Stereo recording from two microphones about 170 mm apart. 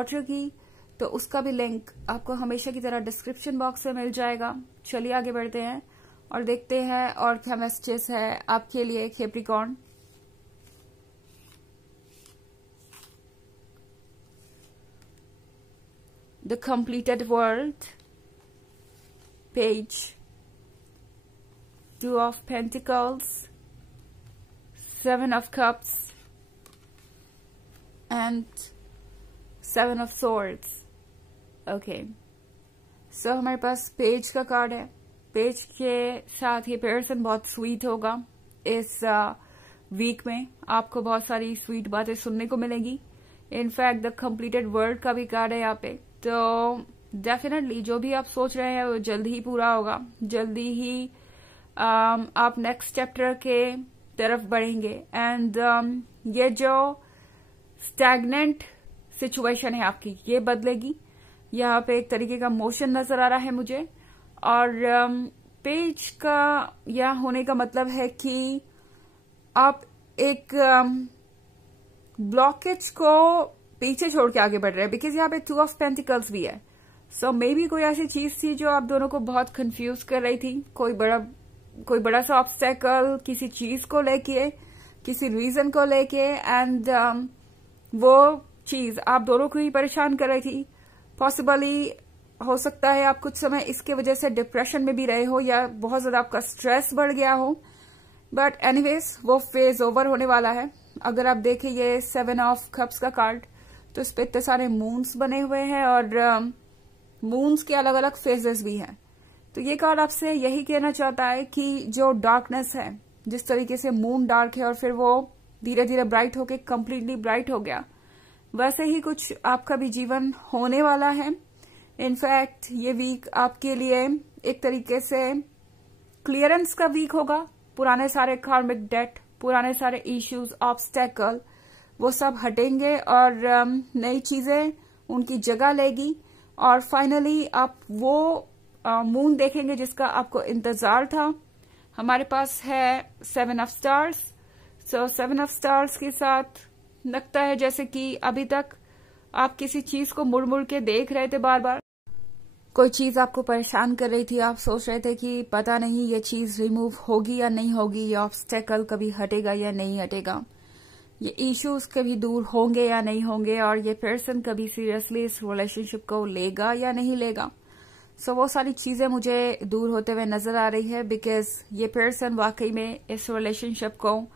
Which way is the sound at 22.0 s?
10° right (ahead or behind).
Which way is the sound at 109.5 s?
15° right (ahead or behind).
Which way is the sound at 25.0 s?
10° right (ahead or behind).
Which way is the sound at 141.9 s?
Centre (ahead or behind).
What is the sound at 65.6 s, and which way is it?
A woman's voice, 10° right (ahead or behind).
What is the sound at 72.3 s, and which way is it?
A woman's voice, 15° right (ahead or behind).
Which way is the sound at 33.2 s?
15° right (ahead or behind).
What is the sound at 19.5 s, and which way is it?
A woman's voice, 15° right (ahead or behind).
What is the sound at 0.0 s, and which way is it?
A woman's voice, 15° right (ahead or behind).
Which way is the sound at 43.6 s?
10° right (ahead or behind).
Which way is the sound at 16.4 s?
Centre (ahead or behind).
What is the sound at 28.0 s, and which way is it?
A woman's voice, 25° right (ahead or behind).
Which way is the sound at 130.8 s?
15° right (ahead or behind).